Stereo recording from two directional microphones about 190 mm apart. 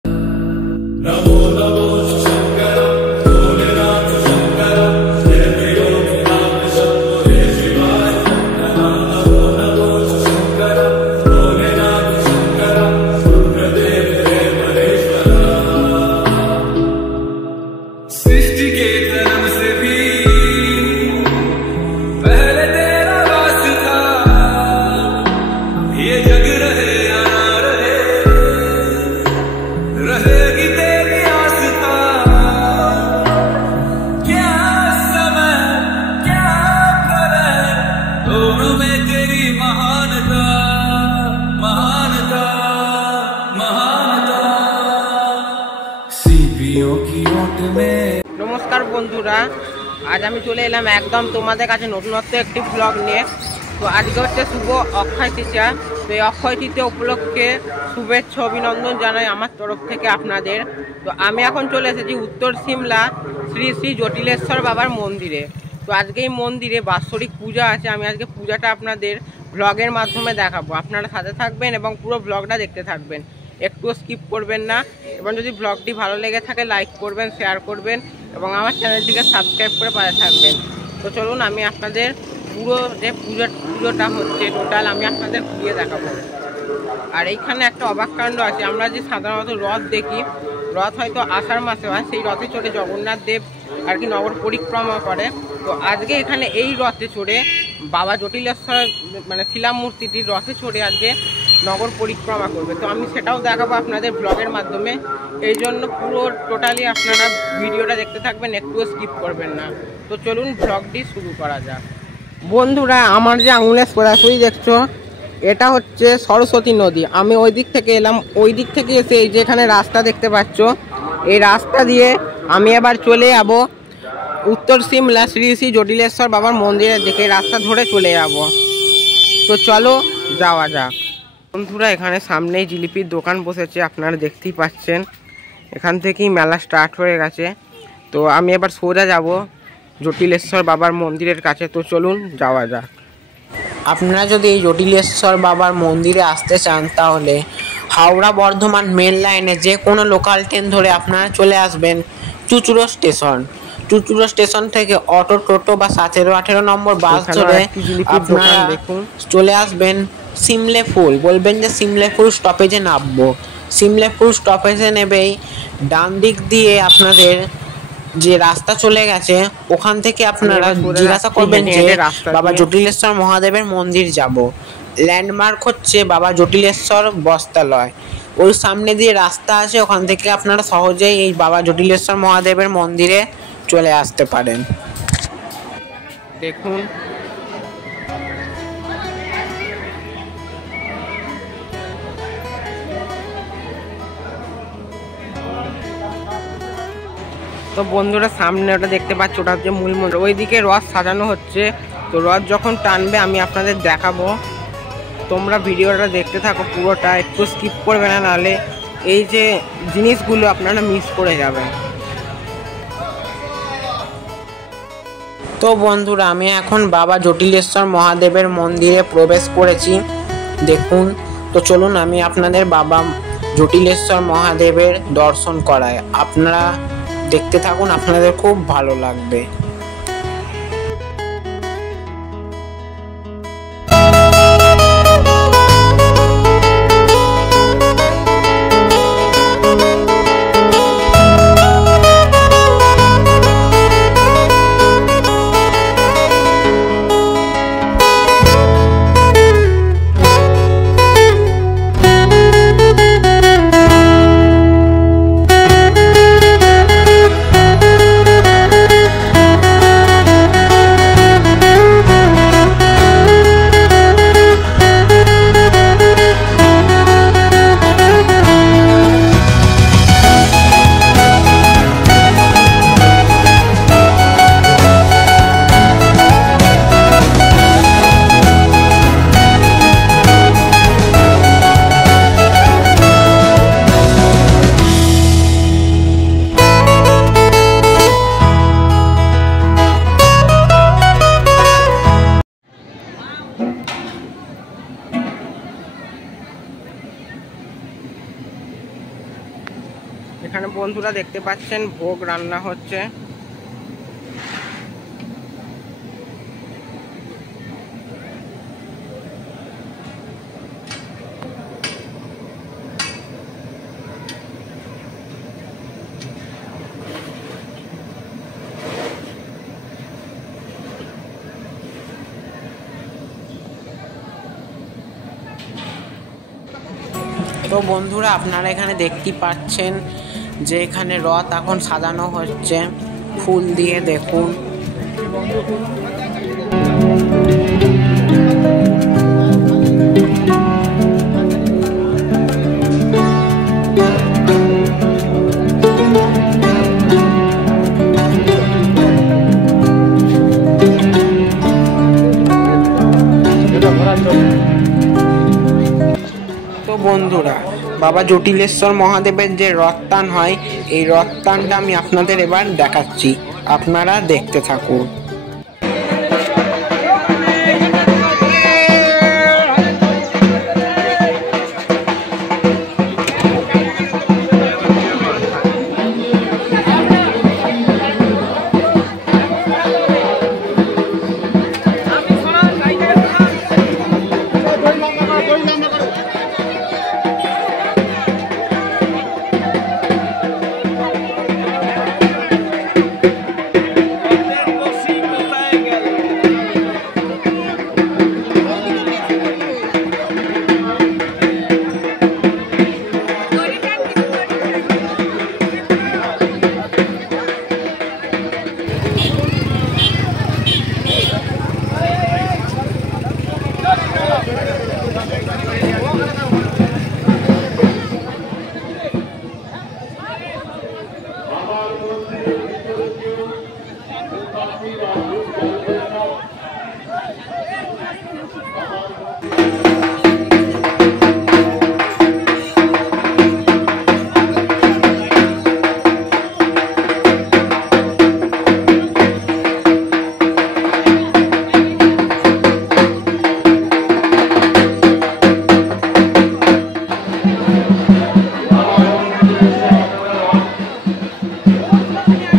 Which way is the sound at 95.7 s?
5° right (ahead or behind).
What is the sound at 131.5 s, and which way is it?
Speech, 5° right (ahead or behind).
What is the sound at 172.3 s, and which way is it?
Speech, 40° right (ahead or behind).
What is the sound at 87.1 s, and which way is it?
Speech, 5° right (ahead or behind).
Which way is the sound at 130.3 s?
10° left (ahead or behind).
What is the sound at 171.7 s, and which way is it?
Speech, centre (ahead or behind).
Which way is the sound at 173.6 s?
35° right (ahead or behind).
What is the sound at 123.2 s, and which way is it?
Speech, 20° left (ahead or behind).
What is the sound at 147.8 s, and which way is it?
Speech, 45° right (ahead or behind).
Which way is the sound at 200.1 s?
5° left (ahead or behind).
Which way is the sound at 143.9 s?
25° right (ahead or behind).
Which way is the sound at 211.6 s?
Centre (ahead or behind).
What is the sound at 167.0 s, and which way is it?
Speech, 35° right (ahead or behind).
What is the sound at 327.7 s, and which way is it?
Speech, 35° right (ahead or behind).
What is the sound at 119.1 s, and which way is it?
Speech, 25° left (ahead or behind).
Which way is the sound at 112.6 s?
10° left (ahead or behind).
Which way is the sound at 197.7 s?
5° left (ahead or behind).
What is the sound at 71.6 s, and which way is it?
Speech, 5° right (ahead or behind).